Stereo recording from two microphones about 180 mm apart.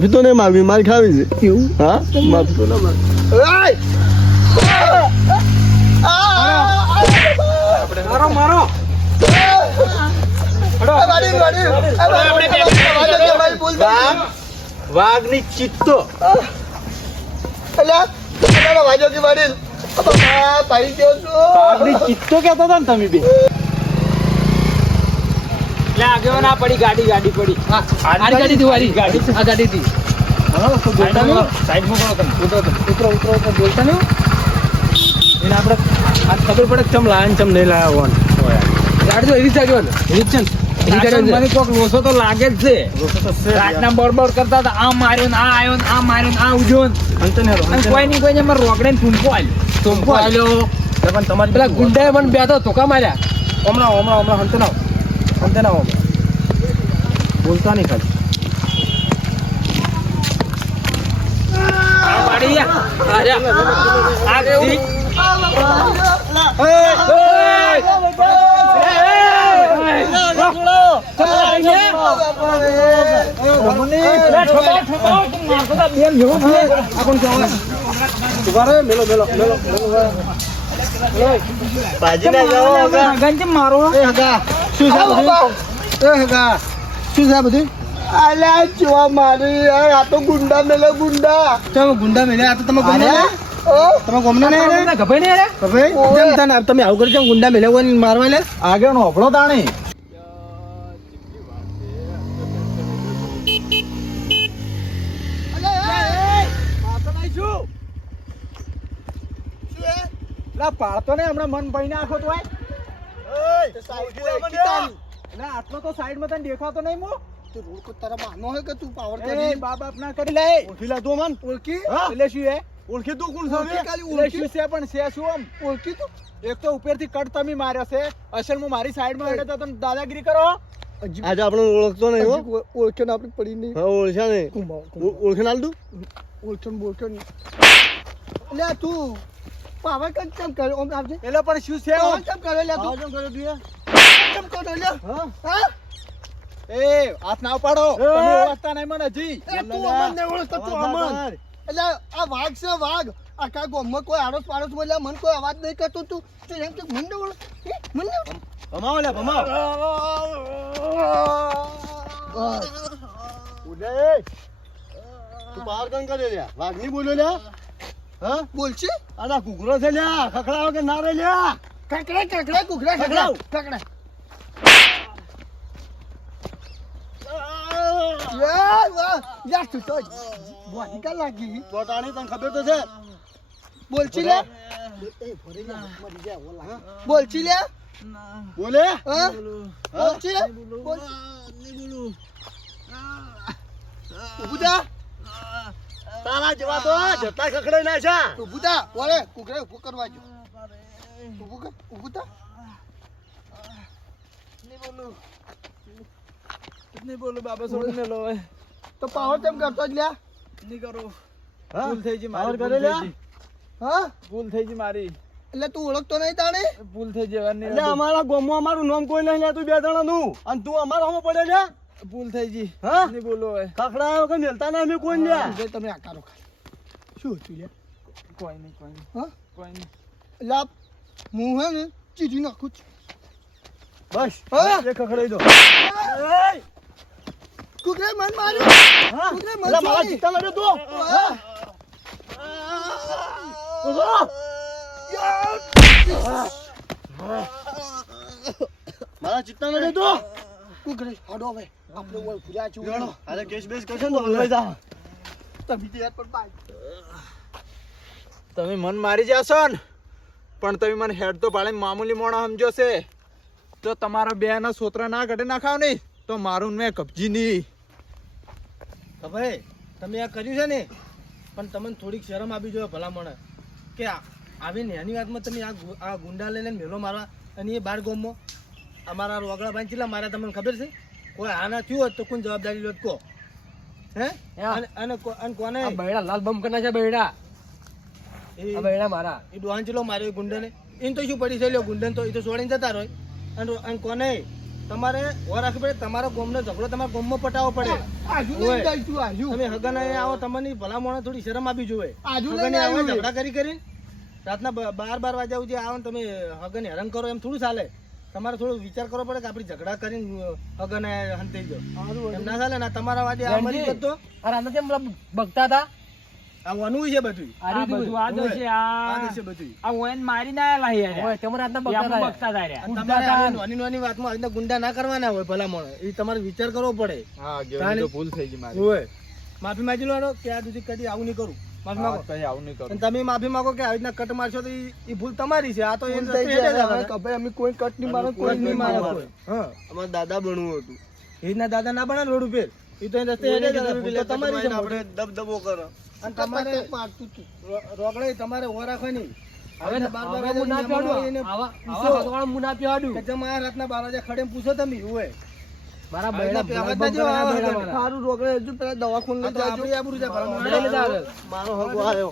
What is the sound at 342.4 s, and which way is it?
Speech, 5° left (ahead or behind).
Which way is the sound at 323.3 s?
10° right (ahead or behind).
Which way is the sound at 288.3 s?
Centre (ahead or behind).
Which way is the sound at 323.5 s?
5° left (ahead or behind).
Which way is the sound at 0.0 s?
Centre (ahead or behind).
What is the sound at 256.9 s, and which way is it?
Speech, centre (ahead or behind).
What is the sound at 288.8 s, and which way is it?
Speech, 10° right (ahead or behind).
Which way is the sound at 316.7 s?
5° left (ahead or behind).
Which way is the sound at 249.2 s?
Centre (ahead or behind).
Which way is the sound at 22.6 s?
5° right (ahead or behind).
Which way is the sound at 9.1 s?
Centre (ahead or behind).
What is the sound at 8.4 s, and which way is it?
Speech, 10° right (ahead or behind).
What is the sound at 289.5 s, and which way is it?
Speech, 5° left (ahead or behind).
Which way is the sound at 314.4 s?
10° right (ahead or behind).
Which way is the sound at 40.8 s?
Centre (ahead or behind).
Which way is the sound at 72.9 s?
20° left (ahead or behind).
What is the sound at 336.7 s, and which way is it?
A man's voice, 10° right (ahead or behind).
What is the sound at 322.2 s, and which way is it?
A man's voice, 5° left (ahead or behind).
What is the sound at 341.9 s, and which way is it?
A man's voice, 20° left (ahead or behind).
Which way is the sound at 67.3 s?
Centre (ahead or behind).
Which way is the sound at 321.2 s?
10° right (ahead or behind).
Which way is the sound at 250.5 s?
10° right (ahead or behind).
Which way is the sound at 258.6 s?
5° right (ahead or behind).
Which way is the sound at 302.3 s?
10° right (ahead or behind).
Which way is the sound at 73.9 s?
Centre (ahead or behind).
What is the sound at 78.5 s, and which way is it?
Speech, centre (ahead or behind).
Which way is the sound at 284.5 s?
10° right (ahead or behind).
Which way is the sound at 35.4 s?
10° right (ahead or behind).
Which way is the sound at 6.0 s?
Centre (ahead or behind).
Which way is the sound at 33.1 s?
5° right (ahead or behind).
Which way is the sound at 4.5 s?
Centre (ahead or behind).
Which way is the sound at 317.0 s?
Centre (ahead or behind).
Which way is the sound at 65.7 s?
35° right (ahead or behind).